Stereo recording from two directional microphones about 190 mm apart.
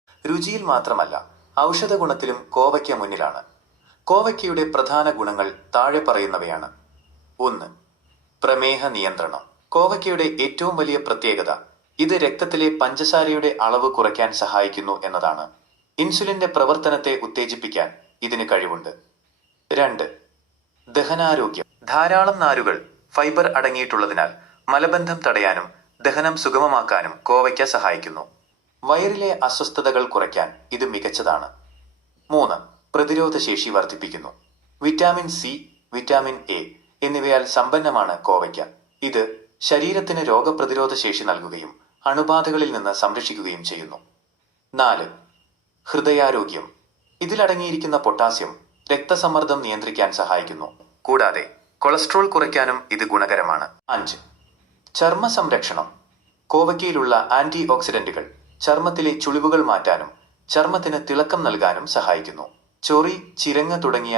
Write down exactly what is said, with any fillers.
രുചിയിൽ മാത്രമല്ല, ഔഷധ ഗുണത്തിലും കോവയ്ക്ക മുന്നിലാണ്. കോവയ്ക്കയുടെ പ്രധാന ഗുണങ്ങൾ താഴെ പറയുന്നവയാണ്. ഒന്ന്, പ്രമേഹ നിയന്ത്രണം. കോവയ്ക്കയുടെ ഏറ്റവും വലിയ പ്രത്യേകത ഇത് രക്തത്തിലെ പഞ്ചസാരയുടെ അളവ് കുറയ്ക്കാൻ സഹായിക്കുന്നു എന്നതാണ്. ഇൻസുലിന്റെ പ്രവർത്തനത്തെ ഉത്തേജിപ്പിക്കാൻ ഇതിന് കഴിവുണ്ട്. രണ്ട്, ദഹനാരോഗ്യം. ധാരാളം നാരുകൾ, ഫൈബർ അടങ്ങിയിട്ടുള്ളതിനാൽ മലബന്ധം തടയാനും ദഹനം സുഗമമാക്കാനും കോവയ്ക്ക സഹായിക്കുന്നു. വയറിലെ അസ്വസ്ഥതകൾ കുറയ്ക്കാൻ ഇത് മികച്ചതാണ്. മൂന്ന്, പ്രതിരോധശേഷി വർദ്ധിപ്പിക്കുന്നു. വിറ്റാമിൻ സി, വിറ്റാമിൻ എ എന്നിവയാൽ സമ്പന്നമാണ് കോവയ്ക്ക. ഇത് ശരീരത്തിന് രോഗപ്രതിരോധ ശേഷി നൽകുകയും അണുബാധകളിൽ നിന്ന് സംരക്ഷിക്കുകയും ചെയ്യുന്നു. നാല്, ഹൃദയാരോഗ്യം. ഇതിലടങ്ങിയിരിക്കുന്ന പൊട്ടാസ്യം രക്തസമ്മർദ്ദം നിയന്ത്രിക്കാൻ സഹായിക്കുന്നു. കൂടാതെ കൊളസ്ട്രോൾ കുറയ്ക്കാനും ഇത് ഗുണകരമാണ്. അഞ്ച്, ചർമ്മ സംരക്ഷണം. കോവയ്ക്കയിലുള്ള ആന്റി ഓക്സിഡന്റുകൾ ചർമ്മത്തിലെ ചുളിവുകൾ മാറ്റാനും ചർമ്മത്തിന് തിളക്കം നൽകാനും സഹായിക്കുന്നു. ചൊറി, ചിരങ്ങ് തുടങ്ങിയ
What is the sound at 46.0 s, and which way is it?
Speech, 20° right (ahead or behind).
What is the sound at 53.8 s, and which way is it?
Speech, 20° right (ahead or behind).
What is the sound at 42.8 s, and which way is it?
Speech, 20° right (ahead or behind).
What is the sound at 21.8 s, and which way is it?
A man's voice, 5° right (ahead or behind).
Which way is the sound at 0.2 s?
15° right (ahead or behind).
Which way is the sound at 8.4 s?
20° right (ahead or behind).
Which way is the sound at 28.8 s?
20° right (ahead or behind).